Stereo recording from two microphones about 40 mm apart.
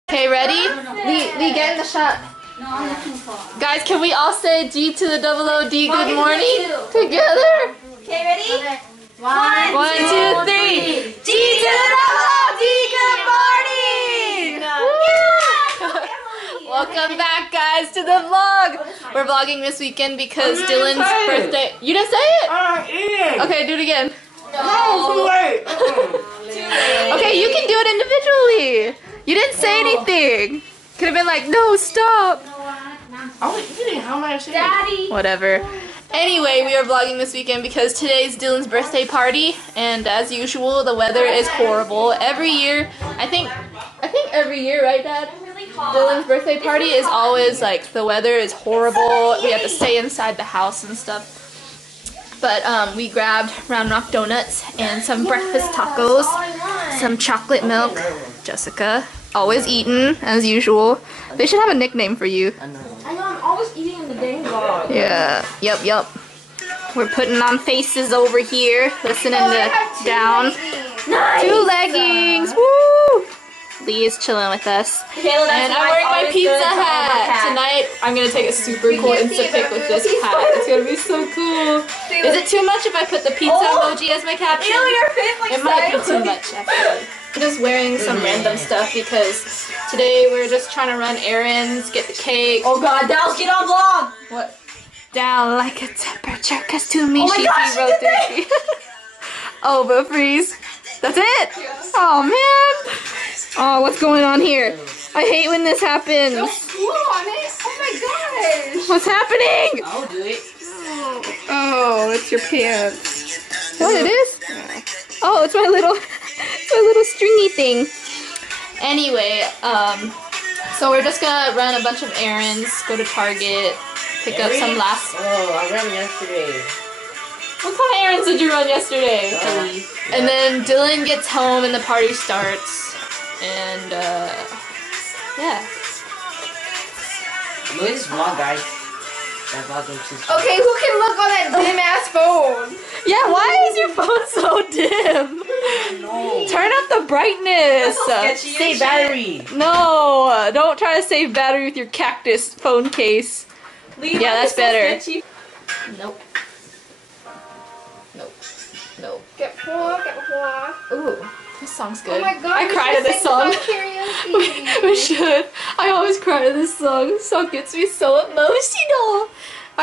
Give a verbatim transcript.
Okay, ready? We we get in the shot. Guys, can we all say G to the double O D good morning together? Okay, ready? One, One two, two, three. G to the double O D good morning! Yeah. Welcome back, guys, to the vlog. We're vlogging this weekend because Dylan's birthday. You didn't say it? I'm eating. Okay, do it again. No, no too late. Too late. Okay, you can do it individually. You didn't say anything. Could have been like, no, stop. I was eating. How am I saying? Daddy. Whatever. Anyway, we are vlogging this weekend because today's Dylan's birthday party, and as usual, the weather is horrible. Every year, I think, I think every year, right, Dad? Dylan's birthday party is always like the weather is horrible. We have to stay inside the house and stuff. But um, we grabbed Round Rock donuts and some breakfast tacos, some chocolate milk. Jessica, always eating as usual. They should have a nickname for you. I know. I know. I'm always eating in the dang vlog. Yeah. Yep. Yep. We're putting on faces over here, listening oh, to down. Nice. Two leggings. Woo! Lee is chilling with us. Kayla, and I'm wearing my pizza hat. hat. Tonight, I'm going to take a super cool Insta pic with this hat. It's going to be so cool. Dude. Is it too much if I put the pizza oh. emoji as my caption? Ew, your face looks it might be too much, actually. I'm just wearing some random stuff because today we're just trying to run errands, get the cake. Oh God, Dallas, get on vlog! What? Down like a temperature, cause to me oh she gosh, wrote through Over freeze. That's it? Yes. Oh man! Oh, what's going on here? I hate when this happens. Don't pull on it. Oh my gosh. What's happening? I'll do it. Oh, it's your pants. What it is? Oh, it's my little, it's my little stringy thing. Anyway, um, so we're just gonna run a bunch of errands, go to Target, pick up some last. Oh, I ran yesterday. What kind of errands did you run yesterday? Uh, yeah. And then Dylan gets home and the party starts. And, uh, yeah. Look at this vlog, guys. That vlog looks so okay, who can look on that dim-ass phone? Yeah, why is your phone so dim? No. Turn up the brightness. Uh, save battery. No, don't try to save battery with your cactus phone case. Leave yeah, that's better. So nope. Nope. Nope. Get poor, get poor. Ooh. This song's good. Oh my God, I cry to this song. we, we should. I always cry to this song. This song gets me so emotional.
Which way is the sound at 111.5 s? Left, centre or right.
Centre.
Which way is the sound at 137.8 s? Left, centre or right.
Centre.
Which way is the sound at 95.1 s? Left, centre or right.
Left.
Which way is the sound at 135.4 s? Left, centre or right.
Centre.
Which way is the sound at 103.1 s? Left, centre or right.
Centre.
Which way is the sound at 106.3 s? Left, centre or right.
Centre.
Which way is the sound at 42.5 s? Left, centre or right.
Centre.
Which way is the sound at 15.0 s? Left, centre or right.
Centre.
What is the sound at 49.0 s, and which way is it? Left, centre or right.
Speech, centre.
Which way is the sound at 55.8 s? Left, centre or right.
Centre.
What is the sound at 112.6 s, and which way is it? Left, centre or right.
Music, centre.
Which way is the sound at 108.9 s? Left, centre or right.
Centre.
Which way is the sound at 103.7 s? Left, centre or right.
Left.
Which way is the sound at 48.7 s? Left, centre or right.
Centre.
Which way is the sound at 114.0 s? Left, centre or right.
Left.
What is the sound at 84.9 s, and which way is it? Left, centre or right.
Speech, centre.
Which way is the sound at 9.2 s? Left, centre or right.
Centre.